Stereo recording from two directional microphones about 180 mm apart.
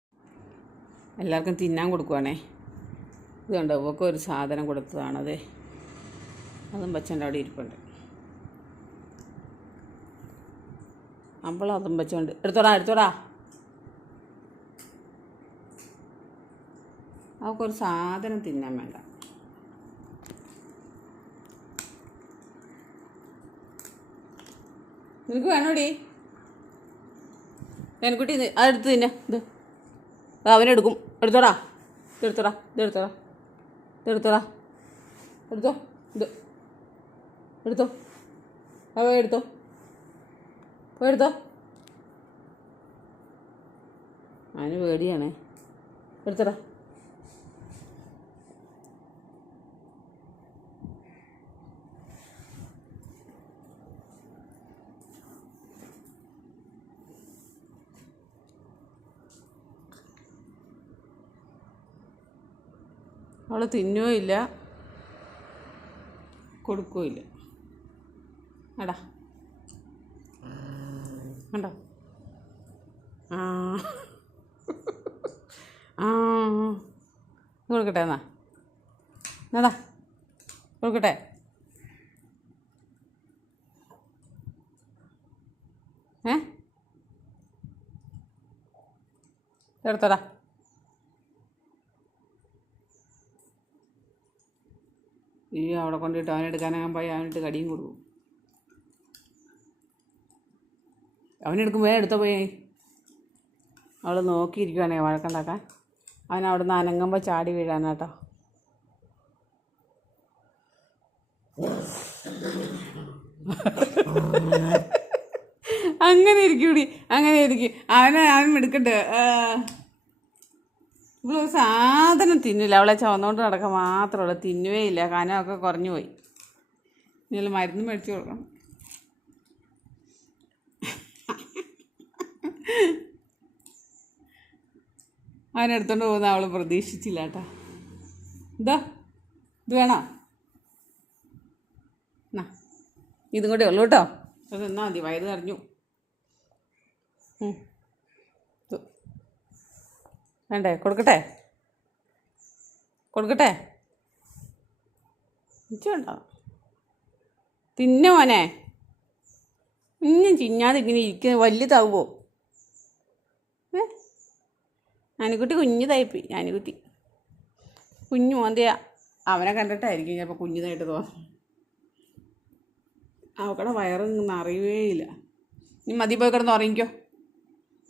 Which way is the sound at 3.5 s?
5° right (ahead or behind).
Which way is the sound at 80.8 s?
Centre (ahead or behind).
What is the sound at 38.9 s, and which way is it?
Speech, 25° left (ahead or behind).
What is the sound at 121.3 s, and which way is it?
A woman's voice, 15° right (ahead or behind).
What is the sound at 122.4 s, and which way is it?
A woman's voice, 5° left (ahead or behind).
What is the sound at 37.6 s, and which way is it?
A woman's voice, 25° left (ahead or behind).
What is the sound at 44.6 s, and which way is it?
A woman's voice, 25° left (ahead or behind).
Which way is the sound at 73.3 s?
Centre (ahead or behind).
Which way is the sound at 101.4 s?
10° right (ahead or behind).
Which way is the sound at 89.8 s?
5° left (ahead or behind).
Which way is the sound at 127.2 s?
5° left (ahead or behind).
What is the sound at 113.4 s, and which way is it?
A woman's voice, centre (ahead or behind).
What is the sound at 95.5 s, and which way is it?
A woman's voice, centre (ahead or behind).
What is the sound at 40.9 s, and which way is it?
A woman's voice, 25° left (ahead or behind).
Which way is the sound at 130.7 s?
Centre (ahead or behind).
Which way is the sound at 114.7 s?
5° left (ahead or behind).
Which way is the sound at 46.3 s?
25° left (ahead or behind).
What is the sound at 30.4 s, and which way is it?
A woman's voice, 5° left (ahead or behind).